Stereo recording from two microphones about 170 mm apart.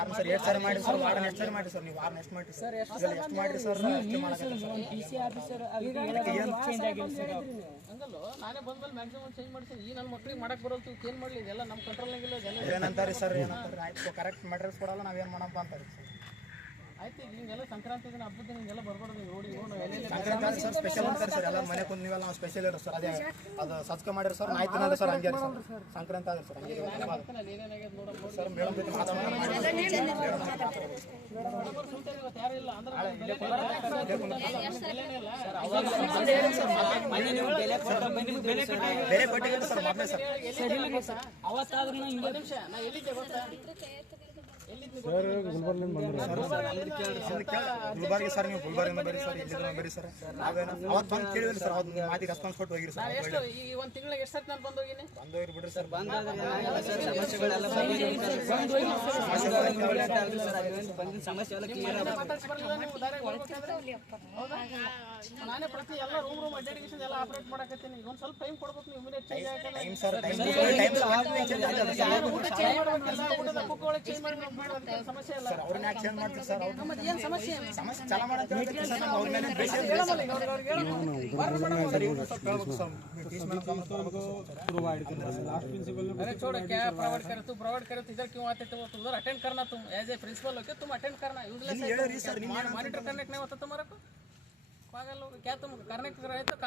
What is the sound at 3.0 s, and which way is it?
A man's voice, 65° right (ahead or behind).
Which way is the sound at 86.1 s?
15° left (ahead or behind).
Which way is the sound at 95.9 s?
15° left (ahead or behind).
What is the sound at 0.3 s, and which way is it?
A man's voice, 60° right (ahead or behind).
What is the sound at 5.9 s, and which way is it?
A man's voice, 60° right (ahead or behind).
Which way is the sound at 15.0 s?
45° right (ahead or behind).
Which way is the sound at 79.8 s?
15° left (ahead or behind).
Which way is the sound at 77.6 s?
50° right (ahead or behind).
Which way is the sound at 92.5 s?
10° left (ahead or behind).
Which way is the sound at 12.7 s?
55° right (ahead or behind).